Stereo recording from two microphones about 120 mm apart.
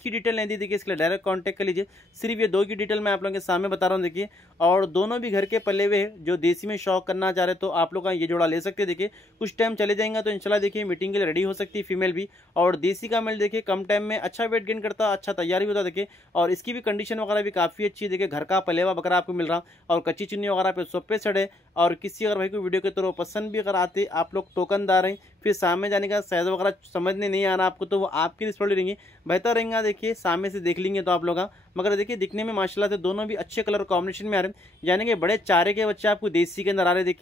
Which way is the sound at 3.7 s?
5° left (ahead or behind).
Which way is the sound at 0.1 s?
20° left (ahead or behind).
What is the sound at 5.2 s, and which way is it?
Speech, 25° left (ahead or behind).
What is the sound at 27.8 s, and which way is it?
Speech, 10° left (ahead or behind).